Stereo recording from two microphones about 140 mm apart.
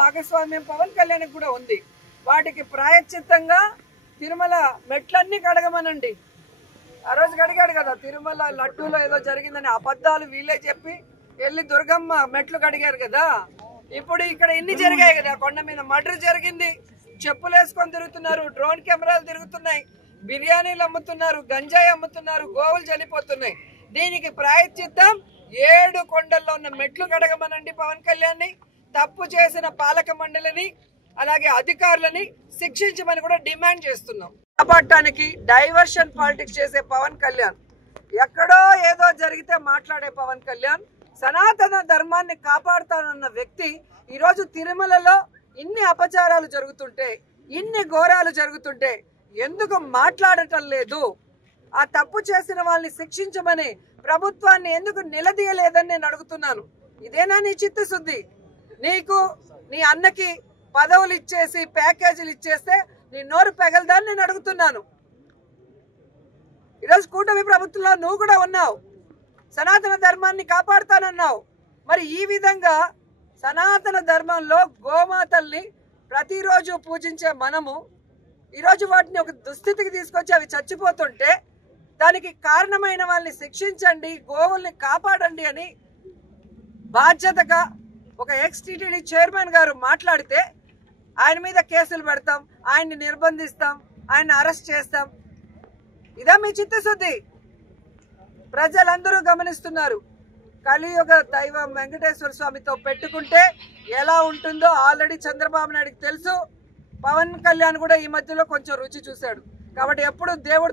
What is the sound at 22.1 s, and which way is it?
A man's voice, 60° left (ahead or behind).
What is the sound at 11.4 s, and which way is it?
Speech, 25° left (ahead or behind).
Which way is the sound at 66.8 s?
25° left (ahead or behind).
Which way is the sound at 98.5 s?
25° left (ahead or behind).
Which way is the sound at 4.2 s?
25° left (ahead or behind).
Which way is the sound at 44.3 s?
25° left (ahead or behind).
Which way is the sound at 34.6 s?
20° left (ahead or behind).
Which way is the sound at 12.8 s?
60° left (ahead or behind).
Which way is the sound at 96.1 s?
25° left (ahead or behind).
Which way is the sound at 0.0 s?
55° left (ahead or behind).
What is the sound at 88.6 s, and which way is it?
Speech, 25° left (ahead or behind).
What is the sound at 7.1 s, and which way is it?
A man's voice, 30° left (ahead or behind).